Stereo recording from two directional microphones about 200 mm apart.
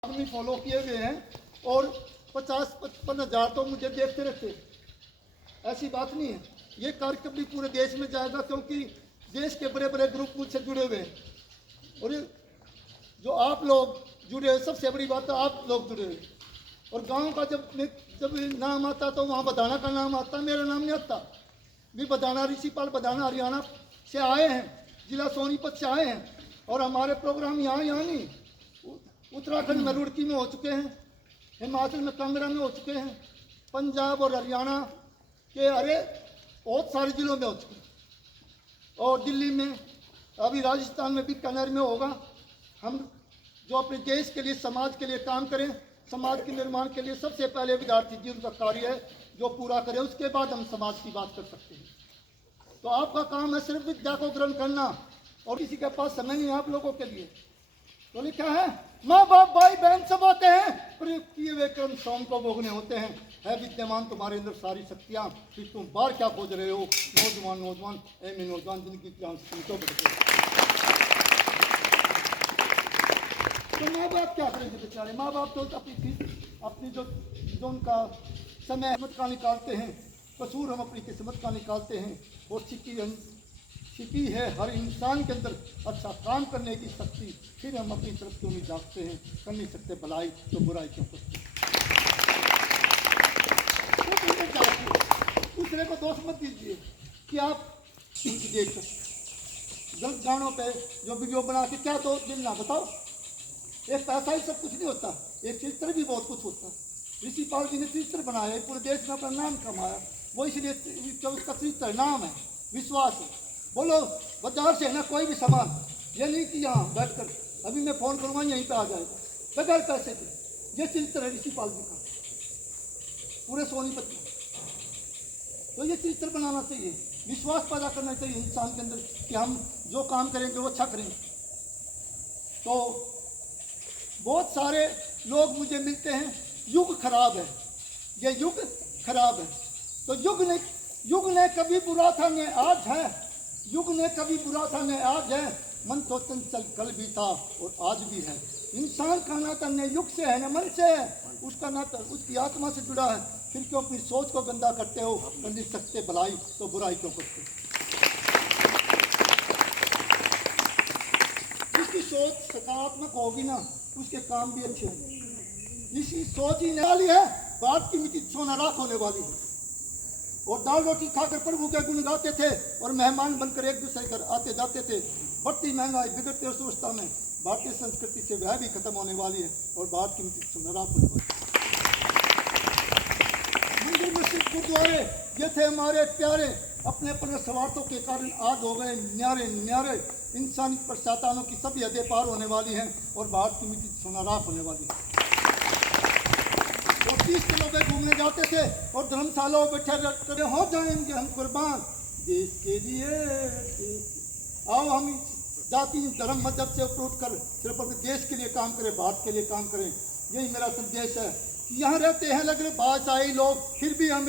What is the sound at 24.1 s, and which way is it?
A man's voice, centre (ahead or behind).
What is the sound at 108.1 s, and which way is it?
Speech, 5° right (ahead or behind).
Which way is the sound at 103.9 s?
Centre (ahead or behind).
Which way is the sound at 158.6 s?
40° left (ahead or behind).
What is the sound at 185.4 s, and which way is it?
Speech, 10° right (ahead or behind).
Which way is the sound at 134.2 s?
Centre (ahead or behind).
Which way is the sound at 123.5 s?
Centre (ahead or behind).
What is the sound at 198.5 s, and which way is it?
Speech, 10° right (ahead or behind).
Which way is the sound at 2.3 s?
Centre (ahead or behind).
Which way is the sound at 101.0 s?
Centre (ahead or behind).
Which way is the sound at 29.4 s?
Centre (ahead or behind).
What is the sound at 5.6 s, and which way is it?
A man's voice, centre (ahead or behind).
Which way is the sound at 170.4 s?
5° right (ahead or behind).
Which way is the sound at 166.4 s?
5° right (ahead or behind).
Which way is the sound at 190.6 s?
Centre (ahead or behind).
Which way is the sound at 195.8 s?
35° left (ahead or behind).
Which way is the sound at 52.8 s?
Centre (ahead or behind).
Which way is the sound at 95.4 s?
15° right (ahead or behind).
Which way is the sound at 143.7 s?
Centre (ahead or behind).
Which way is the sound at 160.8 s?
40° left (ahead or behind).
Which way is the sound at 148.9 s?
Centre (ahead or behind).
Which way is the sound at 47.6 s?
5° left (ahead or behind).